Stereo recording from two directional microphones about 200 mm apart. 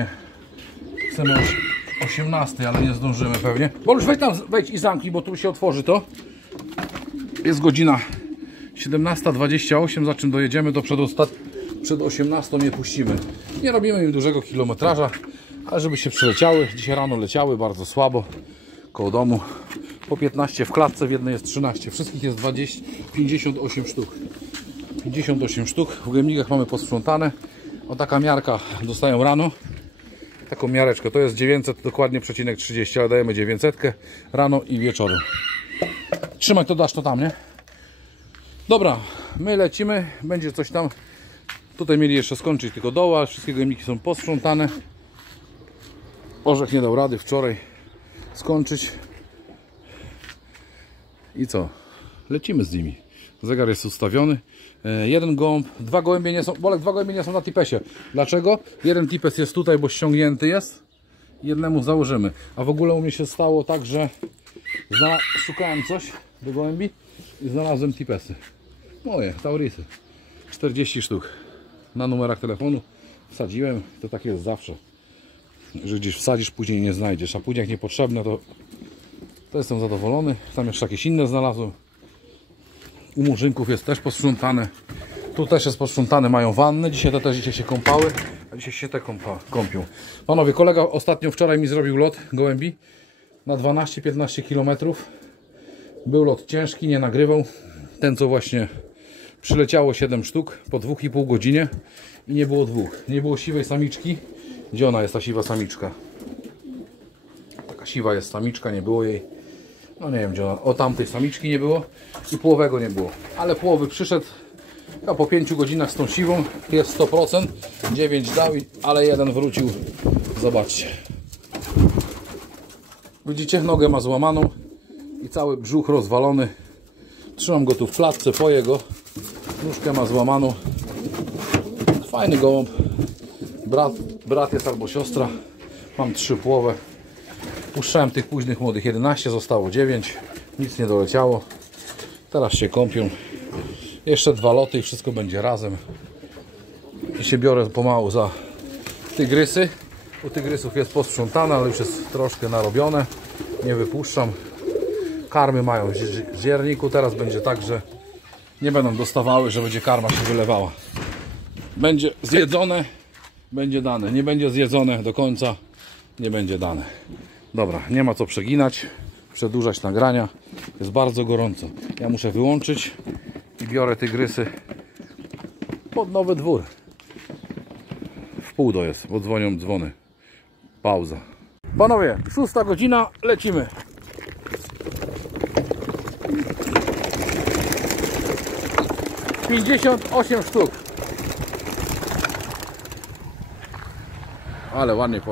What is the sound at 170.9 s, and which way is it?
Speech, 40° left (ahead or behind).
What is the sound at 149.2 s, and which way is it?
Speech, 25° right (ahead or behind).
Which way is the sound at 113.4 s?
25° left (ahead or behind).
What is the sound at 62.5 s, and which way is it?
Speech, 40° left (ahead or behind).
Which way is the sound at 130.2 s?
25° right (ahead or behind).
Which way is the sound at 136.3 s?
20° left (ahead or behind).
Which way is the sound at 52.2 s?
40° left (ahead or behind).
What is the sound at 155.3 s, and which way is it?
Speech, 10° right (ahead or behind).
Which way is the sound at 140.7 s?
15° right (ahead or behind).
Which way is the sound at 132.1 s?
30° right (ahead or behind).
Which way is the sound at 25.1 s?
50° right (ahead or behind).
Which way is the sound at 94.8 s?
60° left (ahead or behind).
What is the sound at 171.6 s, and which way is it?
Speech, 35° left (ahead or behind).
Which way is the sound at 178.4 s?
10° left (ahead or behind).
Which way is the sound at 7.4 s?
Centre (ahead or behind).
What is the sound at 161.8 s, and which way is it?
A man's voice, 30° right (ahead or behind).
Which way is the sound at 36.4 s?
40° left (ahead or behind).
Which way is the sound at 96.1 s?
55° left (ahead or behind).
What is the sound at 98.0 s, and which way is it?
Speech, 50° left (ahead or behind).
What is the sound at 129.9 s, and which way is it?
A man's voice, 20° right (ahead or behind).